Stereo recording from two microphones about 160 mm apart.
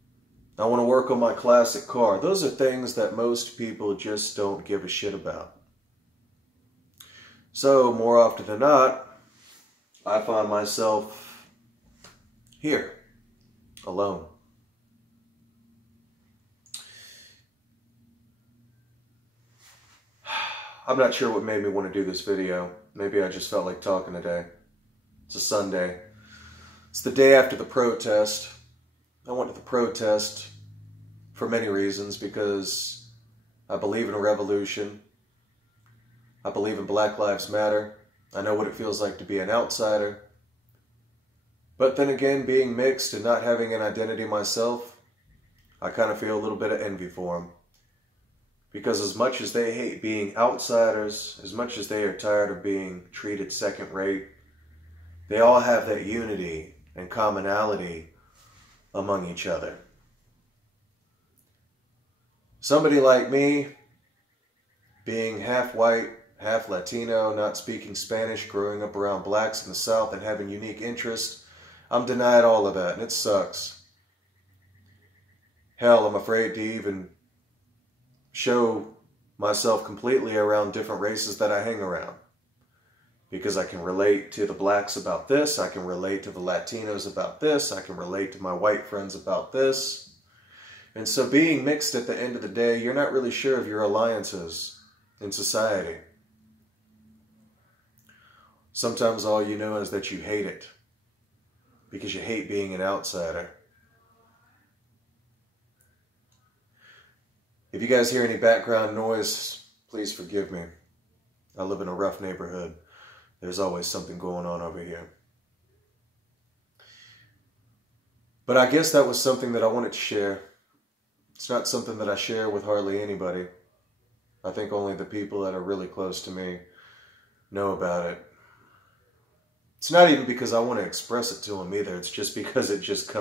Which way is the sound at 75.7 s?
20° right (ahead or behind).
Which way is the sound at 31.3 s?
15° right (ahead or behind).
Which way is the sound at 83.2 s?
15° right (ahead or behind).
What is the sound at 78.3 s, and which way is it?
Speech, 15° right (ahead or behind).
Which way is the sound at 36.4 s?
15° right (ahead or behind).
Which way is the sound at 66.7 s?
20° right (ahead or behind).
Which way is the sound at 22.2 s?
10° right (ahead or behind).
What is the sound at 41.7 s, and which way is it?
Speech, 15° right (ahead or behind).